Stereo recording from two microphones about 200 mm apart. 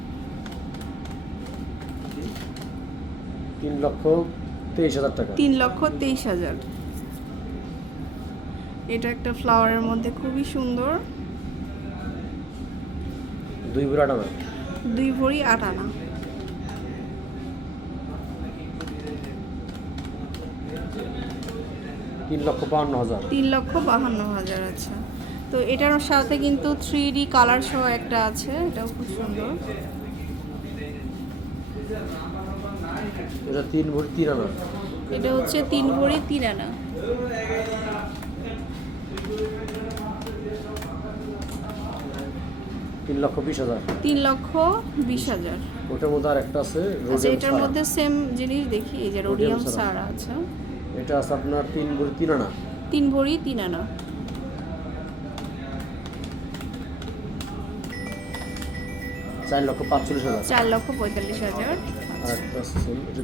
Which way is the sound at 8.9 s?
35° right (ahead or behind).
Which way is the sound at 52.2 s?
15° left (ahead or behind).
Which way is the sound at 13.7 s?
5° left (ahead or behind).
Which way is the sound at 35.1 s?
25° right (ahead or behind).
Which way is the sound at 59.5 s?
15° left (ahead or behind).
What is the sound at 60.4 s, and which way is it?
A woman's voice, 30° right (ahead or behind).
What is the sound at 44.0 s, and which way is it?
A woman's voice, 30° right (ahead or behind).